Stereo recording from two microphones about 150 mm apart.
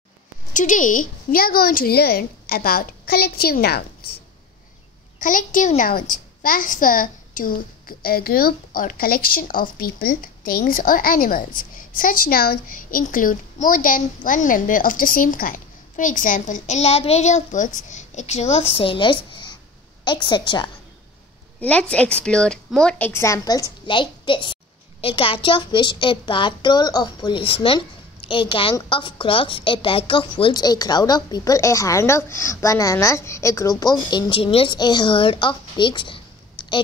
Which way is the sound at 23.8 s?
30° left (ahead or behind).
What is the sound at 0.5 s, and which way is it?
A woman's voice, 60° left (ahead or behind).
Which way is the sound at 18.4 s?
40° left (ahead or behind).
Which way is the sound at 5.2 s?
65° left (ahead or behind).